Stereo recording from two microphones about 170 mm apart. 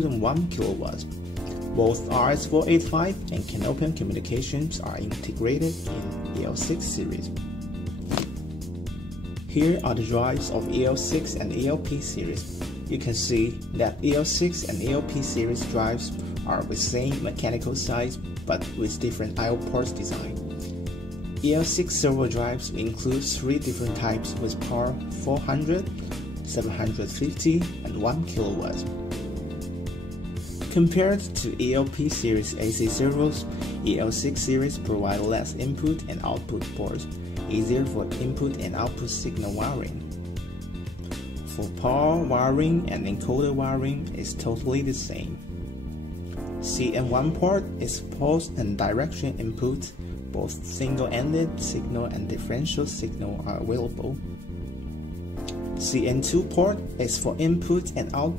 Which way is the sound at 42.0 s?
40° left (ahead or behind).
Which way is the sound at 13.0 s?
30° left (ahead or behind).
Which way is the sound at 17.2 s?
30° left (ahead or behind).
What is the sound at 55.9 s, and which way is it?
Speech, 40° left (ahead or behind).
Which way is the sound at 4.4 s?
30° left (ahead or behind).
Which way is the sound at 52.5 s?
35° left (ahead or behind).